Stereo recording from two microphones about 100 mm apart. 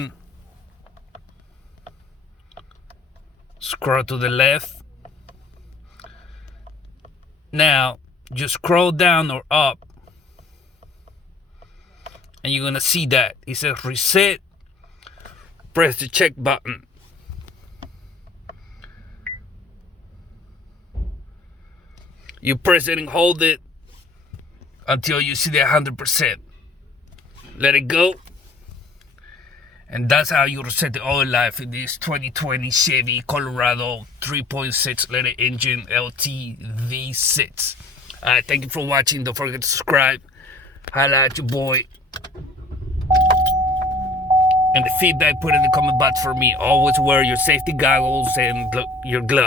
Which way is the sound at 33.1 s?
25° right (ahead or behind).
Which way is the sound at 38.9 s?
40° right (ahead or behind).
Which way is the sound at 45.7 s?
40° right (ahead or behind).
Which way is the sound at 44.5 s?
10° right (ahead or behind).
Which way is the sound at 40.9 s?
30° left (ahead or behind).